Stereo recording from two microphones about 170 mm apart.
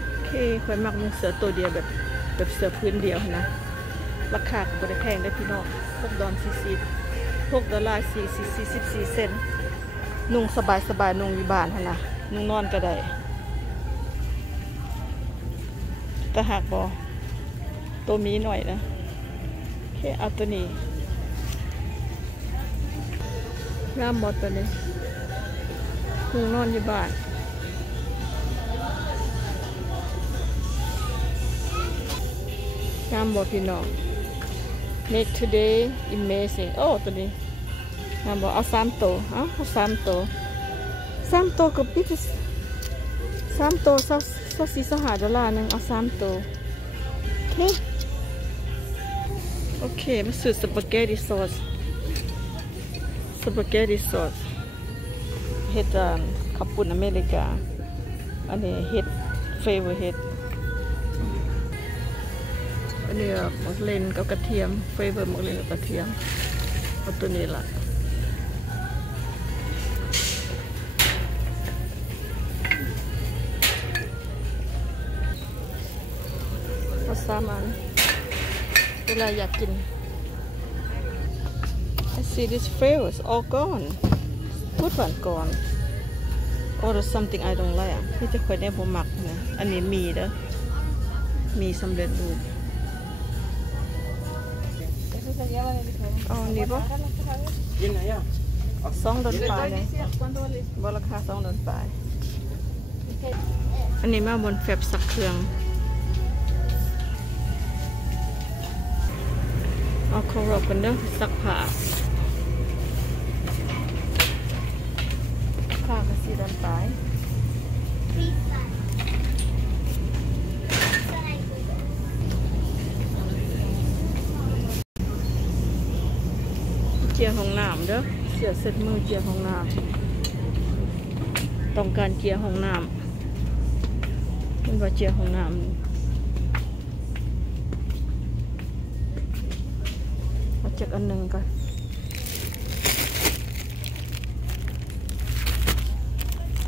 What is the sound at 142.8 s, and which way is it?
Crushing, 60° left (ahead or behind).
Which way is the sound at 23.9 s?
10° left (ahead or behind).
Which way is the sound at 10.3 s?
5° right (ahead or behind).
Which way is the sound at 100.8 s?
10° right (ahead or behind).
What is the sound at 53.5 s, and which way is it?
Speech, 5° left (ahead or behind).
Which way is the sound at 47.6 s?
20° left (ahead or behind).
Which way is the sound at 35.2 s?
5° left (ahead or behind).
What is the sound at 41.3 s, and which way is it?
Speech, 15° left (ahead or behind).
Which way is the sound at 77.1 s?
5° right (ahead or behind).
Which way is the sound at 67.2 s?
Centre (ahead or behind).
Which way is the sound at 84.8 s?
5° left (ahead or behind).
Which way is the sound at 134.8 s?
Centre (ahead or behind).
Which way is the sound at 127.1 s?
10° right (ahead or behind).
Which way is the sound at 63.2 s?
Centre (ahead or behind).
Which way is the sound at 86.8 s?
5° right (ahead or behind).